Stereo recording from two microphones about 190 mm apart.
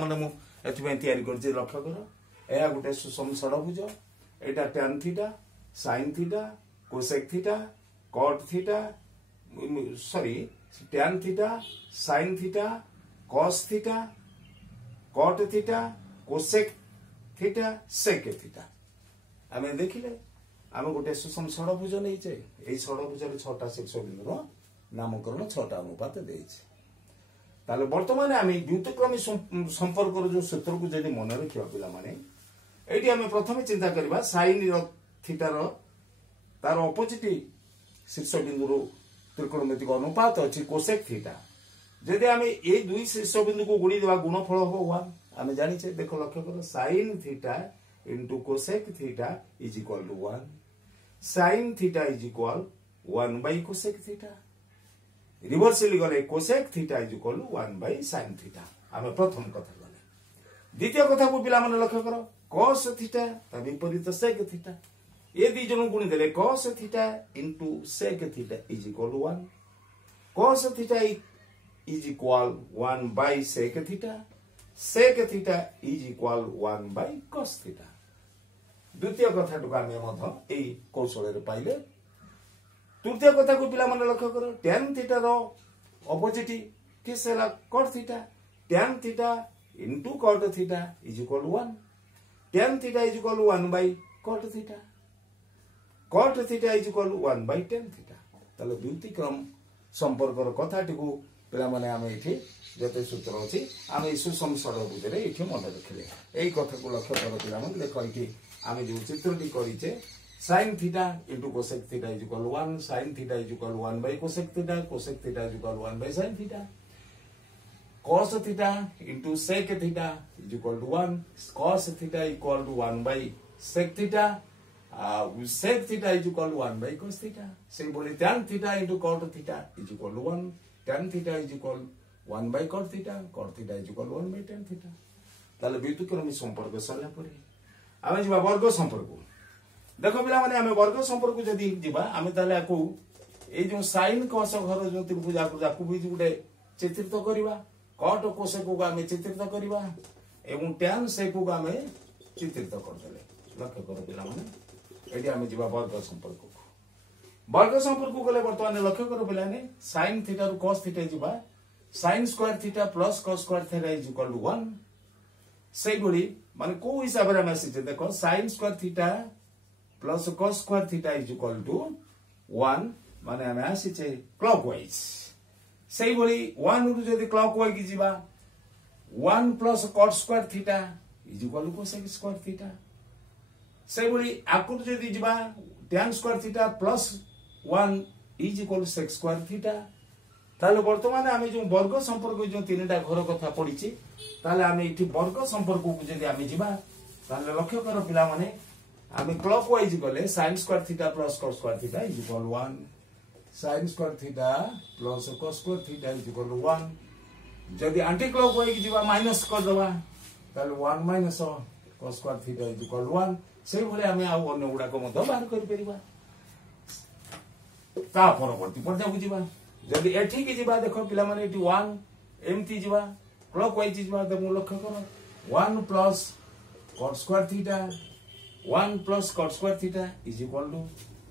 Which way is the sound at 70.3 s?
10° left (ahead or behind).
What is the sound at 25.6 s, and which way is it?
A man's voice, 15° left (ahead or behind).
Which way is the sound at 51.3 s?
10° left (ahead or behind).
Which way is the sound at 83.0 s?
10° left (ahead or behind).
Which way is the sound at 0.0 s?
Centre (ahead or behind).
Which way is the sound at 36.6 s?
10° left (ahead or behind).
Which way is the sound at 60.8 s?
10° left (ahead or behind).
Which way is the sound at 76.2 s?
10° left (ahead or behind).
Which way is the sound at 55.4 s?
10° left (ahead or behind).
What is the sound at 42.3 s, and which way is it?
A man's voice, 10° left (ahead or behind).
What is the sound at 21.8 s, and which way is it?
Speech, 10° left (ahead or behind).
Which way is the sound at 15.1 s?
10° left (ahead or behind).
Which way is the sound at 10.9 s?
10° left (ahead or behind).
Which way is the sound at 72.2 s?
10° left (ahead or behind).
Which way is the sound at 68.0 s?
10° left (ahead or behind).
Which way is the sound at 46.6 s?
10° left (ahead or behind).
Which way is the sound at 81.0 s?
20° left (ahead or behind).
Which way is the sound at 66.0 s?
10° left (ahead or behind).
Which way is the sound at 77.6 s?
10° left (ahead or behind).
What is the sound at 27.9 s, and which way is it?
A man's voice, 15° left (ahead or behind).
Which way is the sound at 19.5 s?
10° left (ahead or behind).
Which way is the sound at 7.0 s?
10° left (ahead or behind).